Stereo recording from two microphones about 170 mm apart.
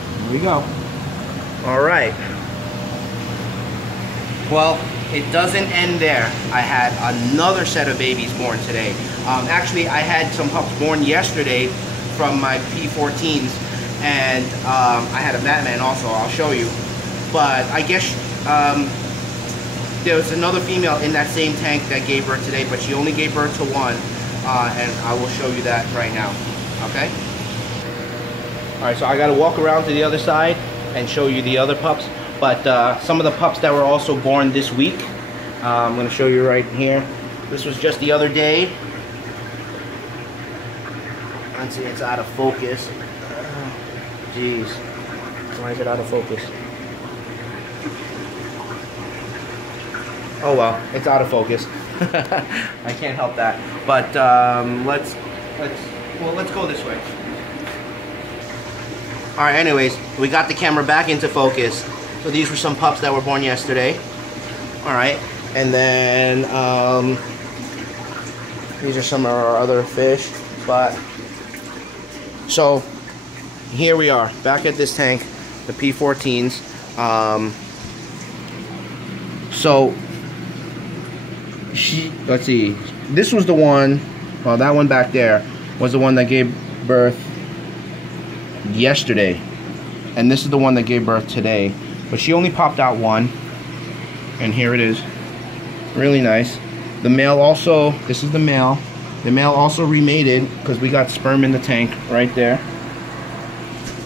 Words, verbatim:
There we go. All right. Well, it doesn't end there. I had another set of babies born today. Um, actually, I had some pups born yesterday from my P fourteens, and um, I had a Batman also, I'll show you. But I guess um, there was another female in that same tank that gave birth today, but she only gave birth to one, uh, and I will show you that right now, okay? All right, so I gotta walk around to the other side and show you the other pups. But uh, some of the pups that were also born this week, uh, I'm going to show you right here. This was just the other day. Let's see, it's out of focus. Jeez, why is it out of focus? Oh well, it's out of focus. I can't help that. But um, let's let's well let's go this way. All right. Anyways, we got the camera back into focus. So these were some pups that were born yesterday. All right, and then um, these are some of our other fish. But so here we are back at this tank, the P fourteens. Um, so she, let's see, this was the one. Well, that one back there was the one that gave birth yesterday, and this is the one that gave birth today. But she only popped out one, and here it is. Really nice. The male also, this is the male. The male also remated because we got sperm in the tank right there.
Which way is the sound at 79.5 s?
10° right (ahead or behind).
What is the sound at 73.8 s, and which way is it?
Speech, 30° left (ahead or behind).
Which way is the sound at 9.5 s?
Centre (ahead or behind).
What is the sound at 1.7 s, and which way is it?
Speech, 5° left (ahead or behind).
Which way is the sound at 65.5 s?
20° left (ahead or behind).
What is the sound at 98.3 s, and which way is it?
Speech, 15° left (ahead or behind).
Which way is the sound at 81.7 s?
35° left (ahead or behind).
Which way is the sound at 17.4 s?
5° left (ahead or behind).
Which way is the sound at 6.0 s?
Centre (ahead or behind).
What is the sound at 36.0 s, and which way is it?
Speech, 20° left (ahead or behind).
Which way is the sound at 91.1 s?
10° left (ahead or behind).